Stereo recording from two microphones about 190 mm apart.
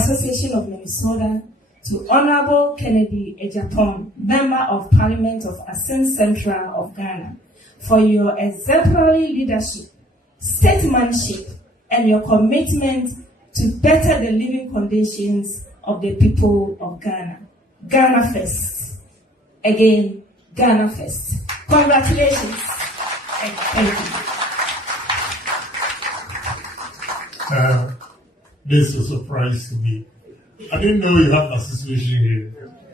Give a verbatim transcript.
Association of Minnesota, to Honorable Kennedy Ejapon, Member of Parliament of Asin Central of Ghana, for your exemplary leadership, statesmanship, and your commitment to better the living conditions of the people of Ghana. Ghana first. Again, Ghana first. Congratulations. And thank you. Uh, this was a surprise to me. I didn't know you have an association here.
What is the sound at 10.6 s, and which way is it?
Speech, 45° left (ahead or behind).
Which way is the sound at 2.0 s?
45° left (ahead or behind).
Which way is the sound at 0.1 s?
45° left (ahead or behind).